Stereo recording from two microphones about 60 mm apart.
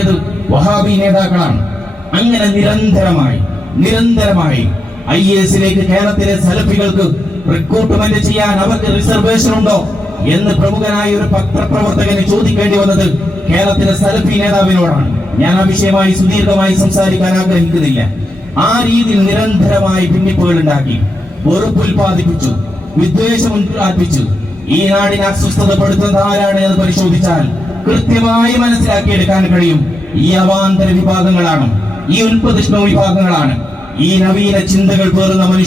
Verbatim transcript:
വഹാബി നേതാക്കളാണ്. അങ്ങനെ നിരന്തരമായി നിരന്തരമായി ഐ എസിലേക്ക് കേരളത്തിലെ സലഫികൾക്ക് റിക്രൂട്ട്മെന്റ് ചെയ്യാൻ അവർക്ക് റിസർവേഷൻ ഉണ്ടോ എന്ന് പ്രമുഖനായ ഒരു പത്രപ്രവർത്തകന് ചോദിക്കേണ്ടി വന്നത് കേരളത്തിലെ സലഫി നേതാവിനോടാണ്. ഞാൻ ആ വിഷയമായി സുദീർഘമായി സംസാരിക്കാൻ ആഗ്രഹിക്കുന്നില്ല. ആ രീതിയിൽ നിരന്തരമായി ഭിന്നിപ്പുകൾ ഉണ്ടാക്കി, വെറുപ്പ് ഉൽപ്പാദിപ്പിച്ചു, വിദ്വേഷം ഉൽപ്പാദിപ്പിച്ചു. ഈ നാടിനെ അസ്വസ്ഥതപ്പെടുത്തുന്നത് ആരാണ് എന്ന് പരിശോധിച്ചാൽ കൃത്യമായി മനസ്സിലാക്കിയെടുക്കാൻ കഴിയും. ഈ അവാന്തര വിഭാഗങ്ങളാണ്, ഈ ഉൽപ്പതിഷ്ണ വിഭാഗങ്ങളാണ്, ഈ നവീന ചിന്തകൾ പേറുന്ന മനുഷ്യ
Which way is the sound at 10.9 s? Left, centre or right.
Centre.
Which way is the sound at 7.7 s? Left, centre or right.
Centre.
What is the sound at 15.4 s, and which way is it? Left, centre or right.
A man's voice, centre.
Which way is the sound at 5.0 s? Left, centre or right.
Centre.